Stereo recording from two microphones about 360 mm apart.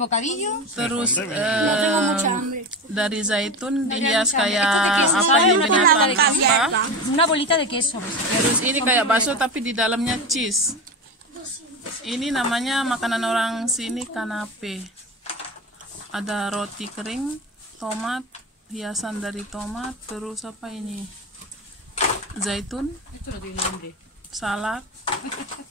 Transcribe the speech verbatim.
Bocadillo. Terus uh, dari zaitun dihias kayak apa ini binatang apa? Una bolita de queso. Terus ini kayak bakso tapi di dalamnya cheese. Ini namanya makanan orang sini kanape. Ada roti kering, tomat, hiasan dari tomat, terus apa ini? Zaitun, salad.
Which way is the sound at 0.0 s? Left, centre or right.
Centre.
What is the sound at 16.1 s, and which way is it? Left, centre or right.
Speech, centre.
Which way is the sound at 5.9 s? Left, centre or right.
Right.